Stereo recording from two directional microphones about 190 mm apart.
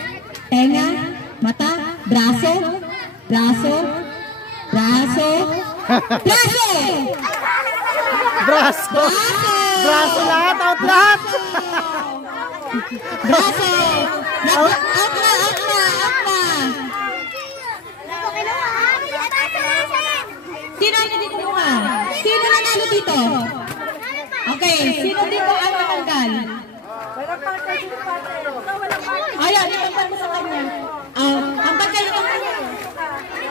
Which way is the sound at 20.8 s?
55° left (ahead or behind).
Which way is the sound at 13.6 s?
55° left (ahead or behind).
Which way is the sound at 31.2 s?
55° left (ahead or behind).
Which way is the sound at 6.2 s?
55° left (ahead or behind).